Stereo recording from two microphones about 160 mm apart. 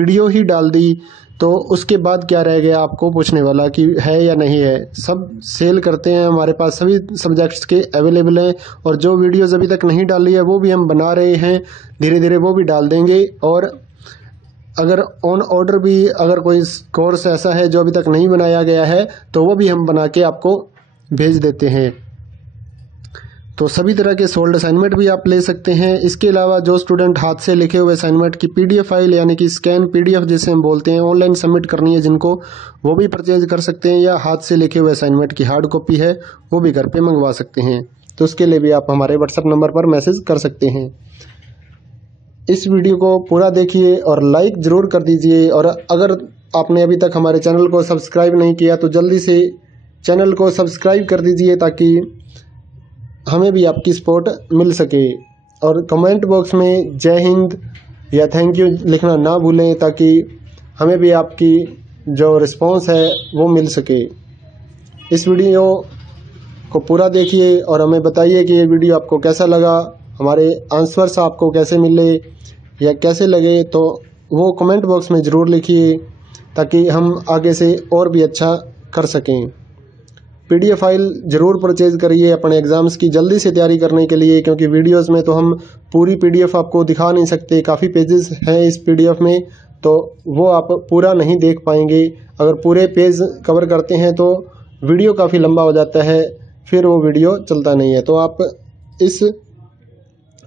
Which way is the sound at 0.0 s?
50° right (ahead or behind).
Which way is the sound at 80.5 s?
20° right (ahead or behind).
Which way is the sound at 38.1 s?
25° right (ahead or behind).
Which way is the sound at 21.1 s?
50° right (ahead or behind).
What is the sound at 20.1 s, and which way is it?
Speech, 35° right (ahead or behind).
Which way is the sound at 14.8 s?
55° right (ahead or behind).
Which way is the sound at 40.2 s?
20° right (ahead or behind).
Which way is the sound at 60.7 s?
15° right (ahead or behind).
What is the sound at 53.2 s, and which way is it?
Speech, 35° right (ahead or behind).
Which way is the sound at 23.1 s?
60° right (ahead or behind).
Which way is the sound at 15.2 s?
45° right (ahead or behind).